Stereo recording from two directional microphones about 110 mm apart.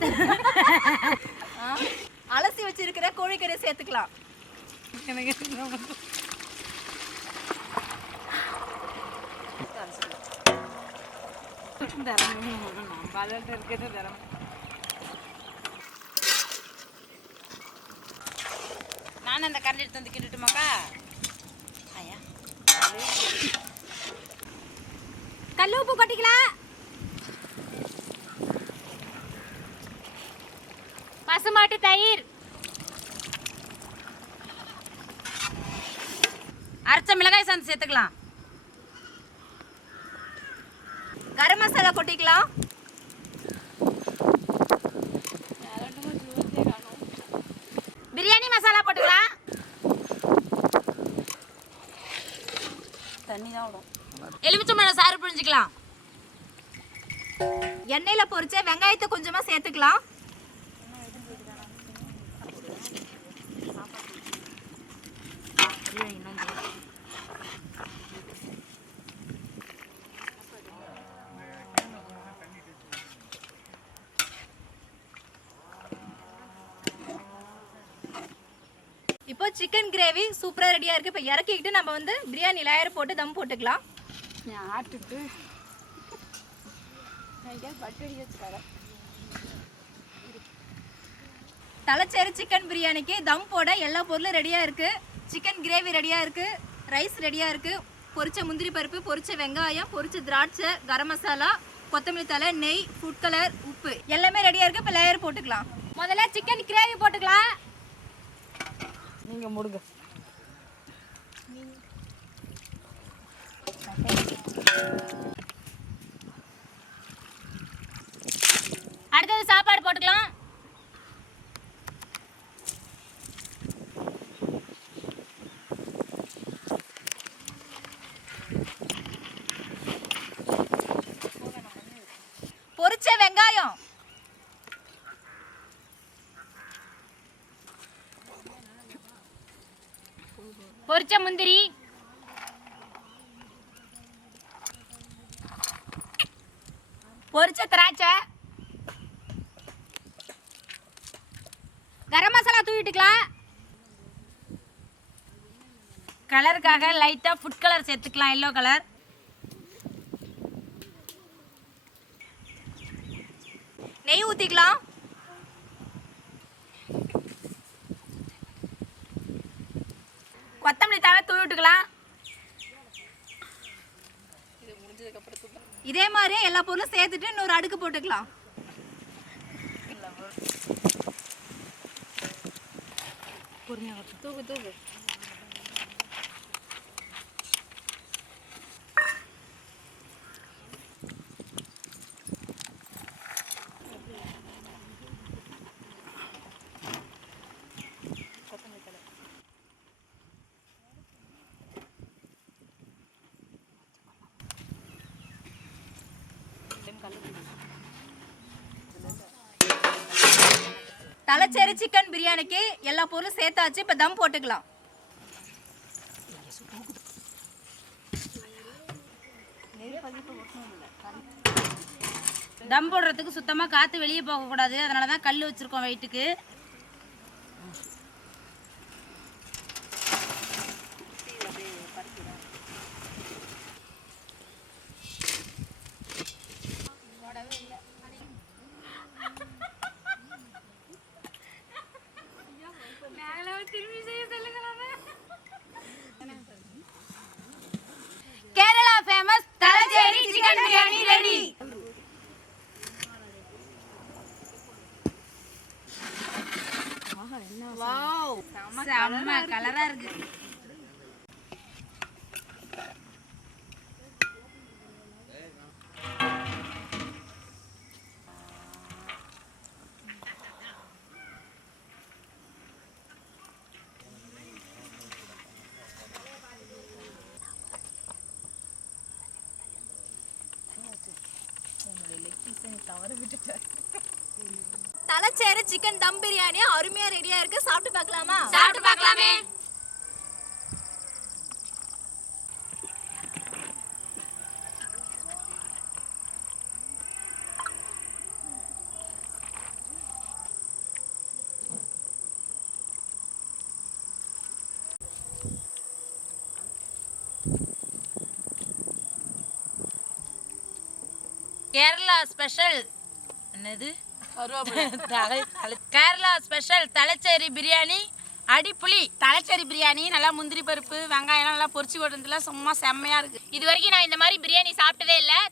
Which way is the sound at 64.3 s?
5° right (ahead or behind).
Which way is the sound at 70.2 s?
10° left (ahead or behind).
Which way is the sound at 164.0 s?
5° left (ahead or behind).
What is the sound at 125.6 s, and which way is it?
Boat, 90° right.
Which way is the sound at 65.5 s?
10° left (ahead or behind).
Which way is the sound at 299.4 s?
5° right (ahead or behind).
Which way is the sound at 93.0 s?
10° left (ahead or behind).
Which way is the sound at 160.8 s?
15° right (ahead or behind).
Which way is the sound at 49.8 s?
90° right.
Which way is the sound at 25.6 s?
15° left (ahead or behind).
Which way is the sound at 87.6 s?
5° right (ahead or behind).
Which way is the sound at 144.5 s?
10° left (ahead or behind).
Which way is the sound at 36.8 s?
5° left (ahead or behind).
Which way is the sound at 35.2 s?
5° left (ahead or behind).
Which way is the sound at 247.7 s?
5° left (ahead or behind).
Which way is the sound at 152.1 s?
5° left (ahead or behind).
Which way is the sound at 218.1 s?
5° left (ahead or behind).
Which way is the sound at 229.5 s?
10° left (ahead or behind).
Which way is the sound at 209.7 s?
10° left (ahead or behind).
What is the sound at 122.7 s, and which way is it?
Walk, 10° left (ahead or behind).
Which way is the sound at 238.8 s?
15° left (ahead or behind).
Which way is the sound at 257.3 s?
30° left (ahead or behind).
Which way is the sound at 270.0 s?
30° right (ahead or behind).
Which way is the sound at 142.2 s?
10° left (ahead or behind).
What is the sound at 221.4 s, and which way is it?
Speech, 10° left (ahead or behind).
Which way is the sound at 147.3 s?
15° left (ahead or behind).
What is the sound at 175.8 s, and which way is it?
A woman's voice, 5° left (ahead or behind).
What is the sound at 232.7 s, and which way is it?
Vehicle, 10° left (ahead or behind).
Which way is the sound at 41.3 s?
15° left (ahead or behind).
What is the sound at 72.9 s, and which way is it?
Stir, 10° left (ahead or behind).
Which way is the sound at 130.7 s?
25° right (ahead or behind).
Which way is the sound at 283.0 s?
25° left (ahead or behind).